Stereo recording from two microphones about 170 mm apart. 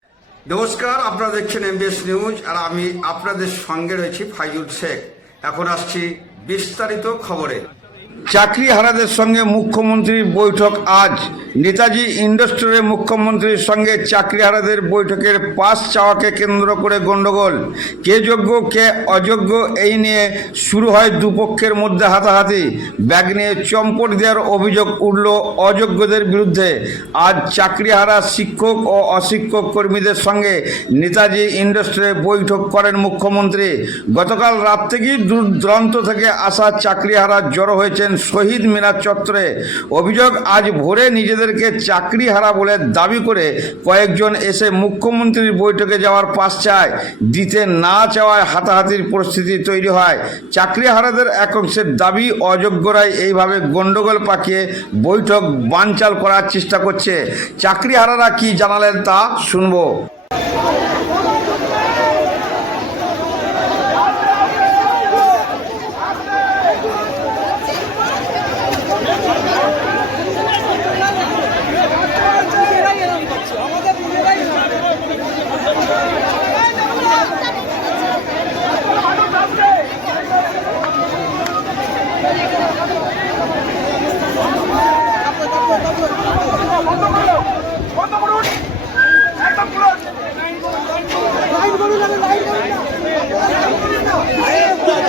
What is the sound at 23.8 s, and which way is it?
A man's voice, 20° right (ahead or behind).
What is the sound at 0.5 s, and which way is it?
A man's voice, 10° left (ahead or behind).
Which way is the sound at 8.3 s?
25° right (ahead or behind).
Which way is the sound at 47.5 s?
20° right (ahead or behind).